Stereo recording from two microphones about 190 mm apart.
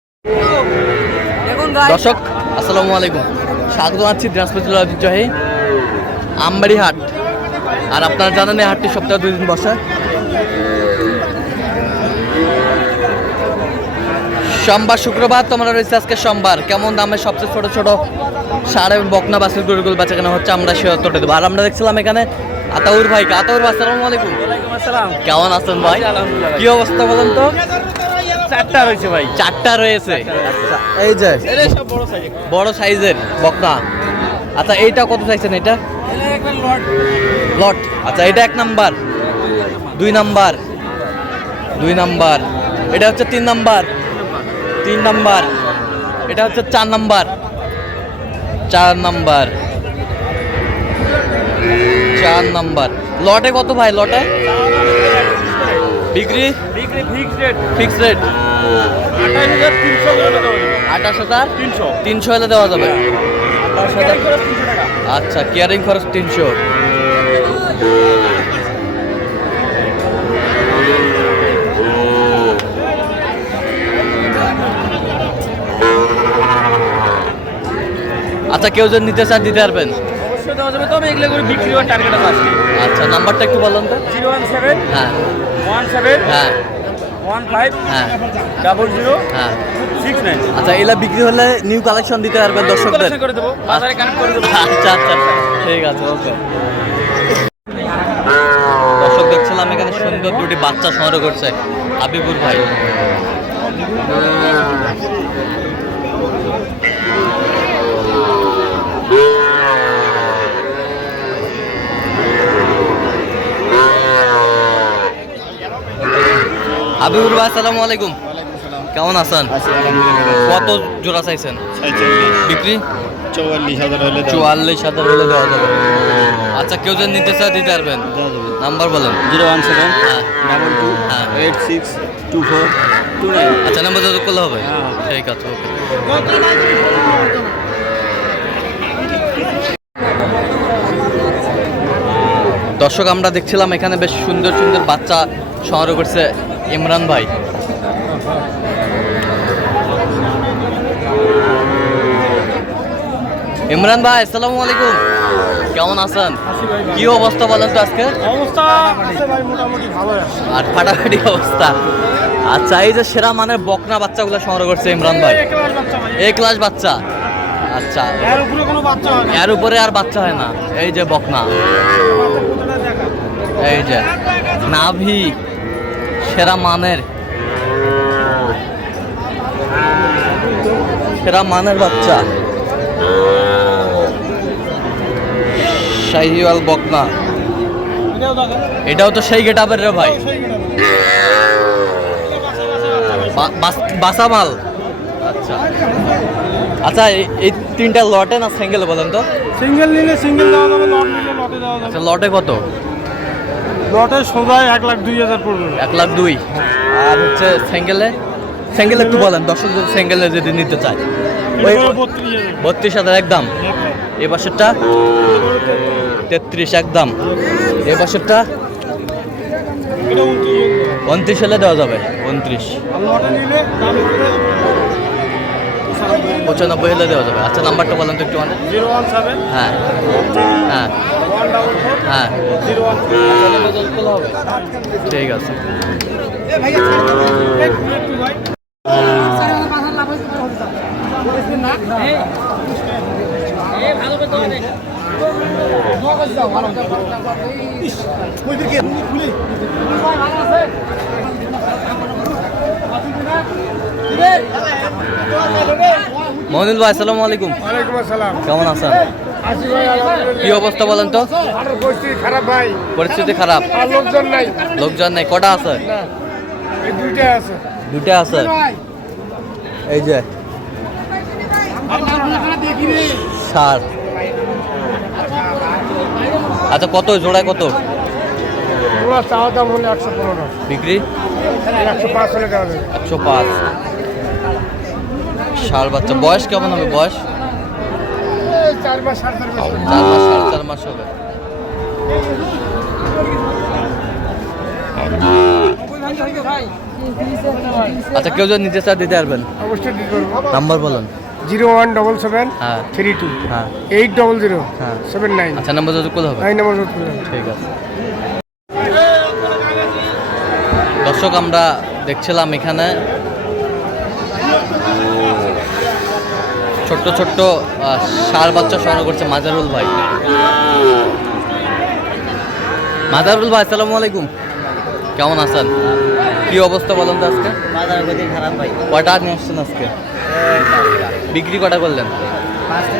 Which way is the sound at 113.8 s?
30° left (ahead or behind).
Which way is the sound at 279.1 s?
5° right (ahead or behind).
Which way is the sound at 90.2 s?
10° right (ahead or behind).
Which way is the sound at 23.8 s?
5° right (ahead or behind).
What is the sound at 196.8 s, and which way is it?
A man's voice, 5° right (ahead or behind).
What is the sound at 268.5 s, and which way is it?
Speech, 15° right (ahead or behind).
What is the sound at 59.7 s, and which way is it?
Speech, 50° right (ahead or behind).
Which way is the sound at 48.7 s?
5° left (ahead or behind).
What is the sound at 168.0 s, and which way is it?
Speech, 10° left (ahead or behind).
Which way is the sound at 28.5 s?
5° right (ahead or behind).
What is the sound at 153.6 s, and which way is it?
Speech, centre (ahead or behind).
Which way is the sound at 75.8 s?
45° right (ahead or behind).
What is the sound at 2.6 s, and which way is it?
Speech, centre (ahead or behind).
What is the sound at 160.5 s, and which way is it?
Speech, centre (ahead or behind).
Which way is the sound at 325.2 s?
Centre (ahead or behind).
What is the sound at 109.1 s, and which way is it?
Cattle, 35° left (ahead or behind).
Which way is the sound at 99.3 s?
Centre (ahead or behind).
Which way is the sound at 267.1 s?
10° left (ahead or behind).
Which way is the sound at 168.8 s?
25° left (ahead or behind).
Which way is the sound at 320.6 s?
35° left (ahead or behind).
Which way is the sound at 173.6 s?
5° left (ahead or behind).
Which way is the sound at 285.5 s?
Centre (ahead or behind).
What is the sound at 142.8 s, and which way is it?
Speech, centre (ahead or behind).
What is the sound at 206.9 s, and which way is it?
A man's voice, 15° right (ahead or behind).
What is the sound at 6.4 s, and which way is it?
Speech, 5° left (ahead or behind).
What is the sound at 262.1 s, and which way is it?
Speech, 10° right (ahead or behind).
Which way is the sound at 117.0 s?
10° right (ahead or behind).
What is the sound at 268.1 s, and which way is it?
Speech, 5° right (ahead or behind).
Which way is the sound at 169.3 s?
5° right (ahead or behind).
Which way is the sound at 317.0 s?
Centre (ahead or behind).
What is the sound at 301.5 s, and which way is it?
Speech, centre (ahead or behind).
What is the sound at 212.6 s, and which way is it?
Speech, 5° left (ahead or behind).